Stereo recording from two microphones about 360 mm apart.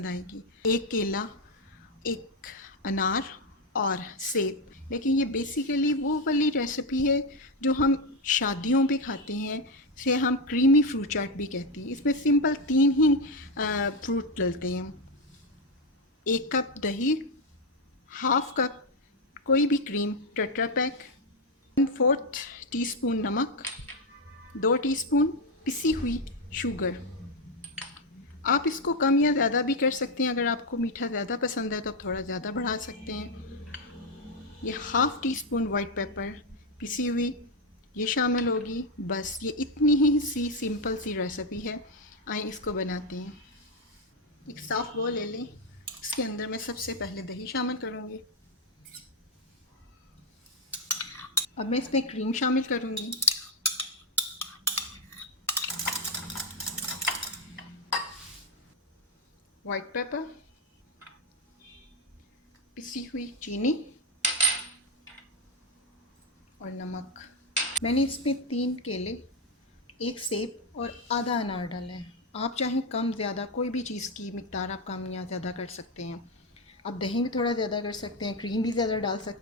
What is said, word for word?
आएगी। एक केला, एक अनार और सेब। लेकिन ये बेसिकली वो वाली रेसिपी है जो हम शादियों पे खाते हैं, से हम क्रीमी फ्रूट चाट भी कहती हैं। इसमें सिंपल तीन ही फ्रूट डलते हैं। एक कप दही, हाफ कप कोई भी cream tetra pack, one fourth teaspoon नमक, दो टीस्पून पिसी हुई शुगर। आप इसको कम या ज़्यादा भी कर सकते हैं। अगर आपको मीठा ज़्यादा पसंद है तो आप थोड़ा ज़्यादा बढ़ा सकते हैं। ये half tea spoon white paper पिसी हुई ये शामिल होगी। बस ये इतनी ही सी सिंपल सी रेसिपी है। आइए इसको बनाते हैं। एक साफ़ बाउल ले लें, इसके अंदर मैं सबसे पहले दही शामिल करूँगी। अब मैं इसमें क्रीम शामिल करूँगी। वाइट पेपर, पिसी हुई चीनी और नमक। मैंने इसमें तीन केले, एक सेब और आधा अनार डाला है। आप चाहें कम ज़्यादा कोई भी चीज़ की मिक़दार आप कम या ज़्यादा कर सकते हैं। आप दही भी थोड़ा ज़्यादा कर सकते हैं, क्रीम भी ज़्यादा डाल सकते हैं।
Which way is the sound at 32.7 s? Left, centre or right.
Left.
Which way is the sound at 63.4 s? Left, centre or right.
Left.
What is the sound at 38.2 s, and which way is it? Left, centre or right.
Speech, left.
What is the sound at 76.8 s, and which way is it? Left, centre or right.
A woman's voice, centre.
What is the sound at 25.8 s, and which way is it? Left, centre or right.
A woman's voice, left.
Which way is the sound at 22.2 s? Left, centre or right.
Left.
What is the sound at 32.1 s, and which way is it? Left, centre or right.
Speech, left.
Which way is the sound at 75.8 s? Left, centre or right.
Left.